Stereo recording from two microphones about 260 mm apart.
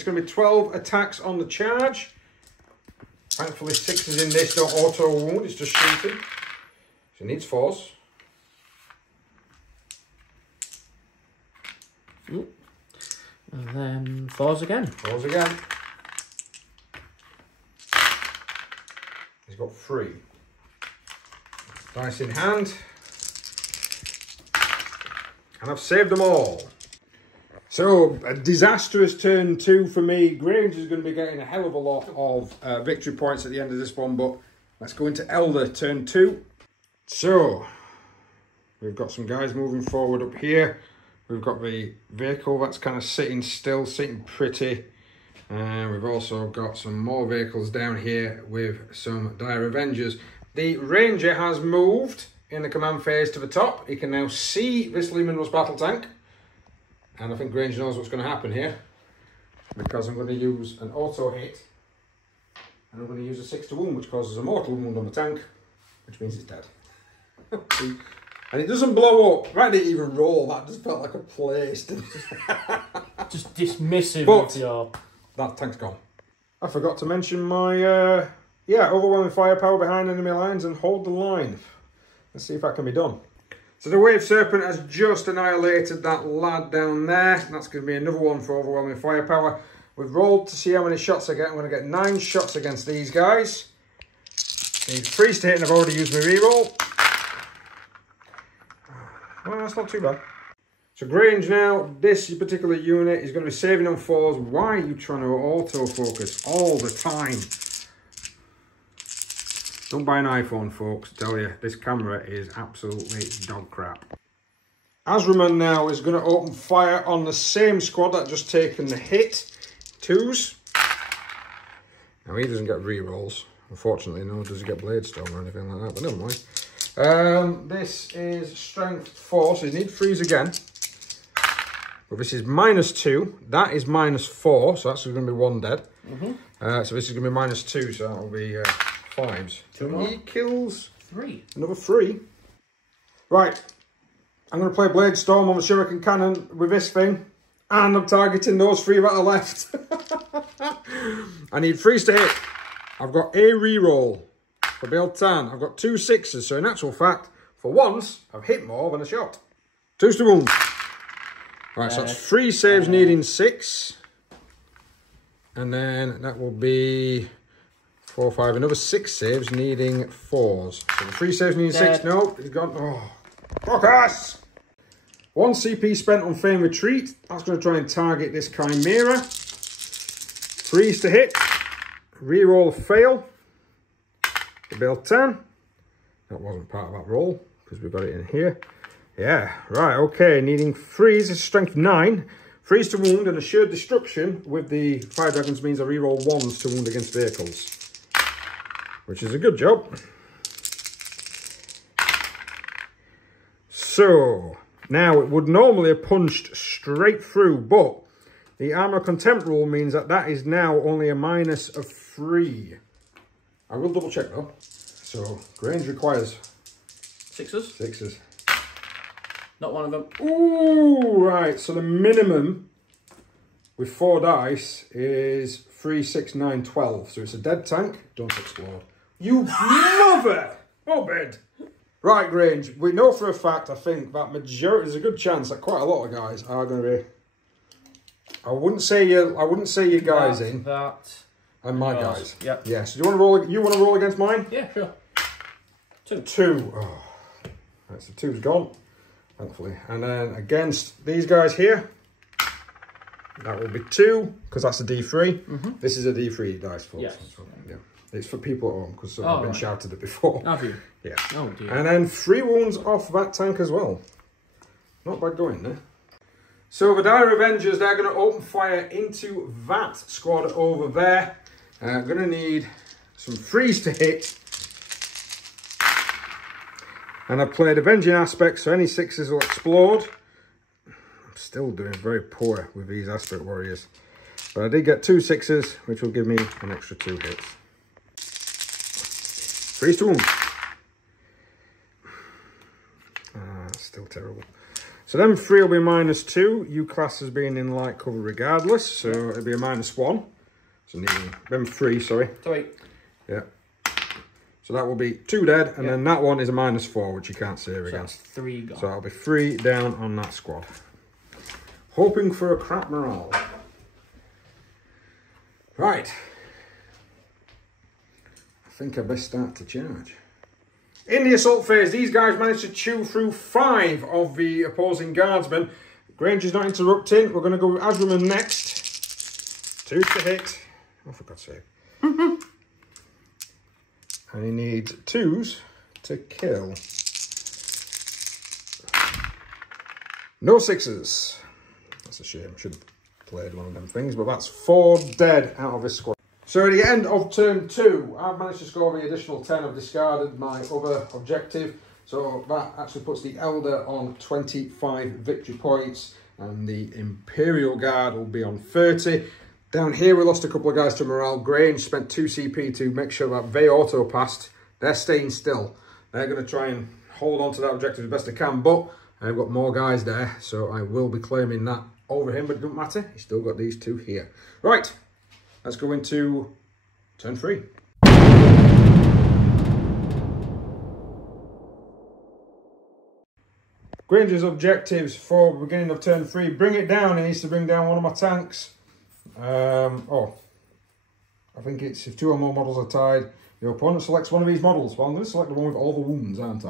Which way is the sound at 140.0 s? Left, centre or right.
Centre.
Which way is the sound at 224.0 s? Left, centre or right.
Centre.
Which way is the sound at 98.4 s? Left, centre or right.
Centre.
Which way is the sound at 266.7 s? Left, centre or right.
Centre.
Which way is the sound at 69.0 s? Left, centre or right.
Centre.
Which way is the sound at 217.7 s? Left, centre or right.
Centre.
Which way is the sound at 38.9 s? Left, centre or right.
Centre.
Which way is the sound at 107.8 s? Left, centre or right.
Centre.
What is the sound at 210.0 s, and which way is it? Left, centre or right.
Speech, centre.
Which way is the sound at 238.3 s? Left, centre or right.
Centre.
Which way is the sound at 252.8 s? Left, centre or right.
Centre.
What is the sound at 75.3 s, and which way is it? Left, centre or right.
Speech, centre.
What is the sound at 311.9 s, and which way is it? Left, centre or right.
A man's voice, centre.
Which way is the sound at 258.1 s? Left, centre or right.
Centre.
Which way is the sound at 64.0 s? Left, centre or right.
Centre.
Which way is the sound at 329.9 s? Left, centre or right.
Centre.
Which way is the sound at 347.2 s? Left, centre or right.
Left.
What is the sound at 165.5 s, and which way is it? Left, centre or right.
Mantra, left.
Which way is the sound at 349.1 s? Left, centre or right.
Left.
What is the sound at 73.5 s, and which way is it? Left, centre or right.
Speech, left.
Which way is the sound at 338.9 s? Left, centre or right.
Centre.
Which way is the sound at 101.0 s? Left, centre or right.
Centre.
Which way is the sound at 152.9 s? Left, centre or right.
Left.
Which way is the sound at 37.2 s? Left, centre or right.
Centre.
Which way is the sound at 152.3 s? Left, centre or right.
Centre.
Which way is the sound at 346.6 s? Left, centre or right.
Centre.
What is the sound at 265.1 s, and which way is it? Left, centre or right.
A man's voice, centre.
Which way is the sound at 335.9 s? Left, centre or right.
Centre.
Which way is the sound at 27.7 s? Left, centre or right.
Centre.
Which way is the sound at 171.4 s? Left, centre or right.
Centre.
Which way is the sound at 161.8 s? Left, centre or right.
Left.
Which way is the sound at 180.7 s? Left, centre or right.
Centre.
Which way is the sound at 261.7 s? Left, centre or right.
Centre.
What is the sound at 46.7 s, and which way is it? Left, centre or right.
Speech, centre.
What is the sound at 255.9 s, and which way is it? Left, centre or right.
Speech, centre.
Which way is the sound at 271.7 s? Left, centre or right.
Centre.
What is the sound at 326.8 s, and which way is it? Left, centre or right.
Speech, centre.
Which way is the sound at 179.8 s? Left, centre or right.
Centre.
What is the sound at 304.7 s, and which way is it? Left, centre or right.
A man's voice, centre.